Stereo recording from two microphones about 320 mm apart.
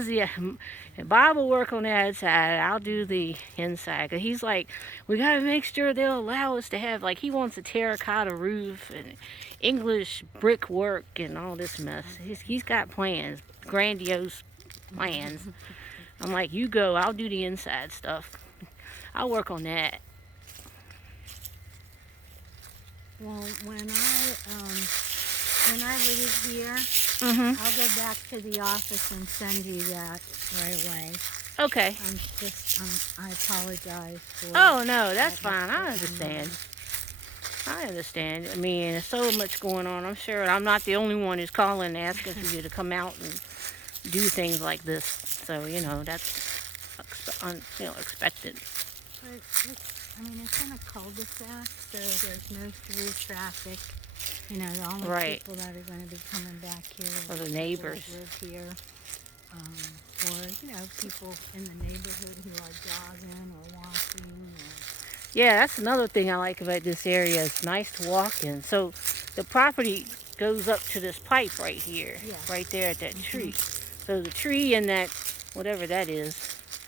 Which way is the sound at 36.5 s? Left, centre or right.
Right.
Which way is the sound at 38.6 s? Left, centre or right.
Centre.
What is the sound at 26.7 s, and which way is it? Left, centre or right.
Speech, centre.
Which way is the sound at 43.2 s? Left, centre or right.
Right.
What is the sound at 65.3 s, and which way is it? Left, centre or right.
Speech, centre.